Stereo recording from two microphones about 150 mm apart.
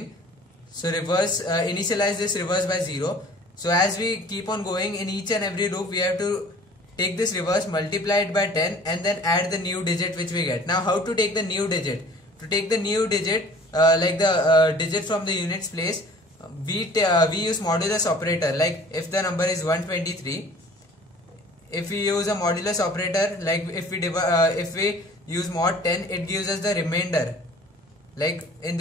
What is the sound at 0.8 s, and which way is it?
Speech, 30° left (ahead or behind).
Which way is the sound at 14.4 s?
30° left (ahead or behind).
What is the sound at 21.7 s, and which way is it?
A man's voice, 20° left (ahead or behind).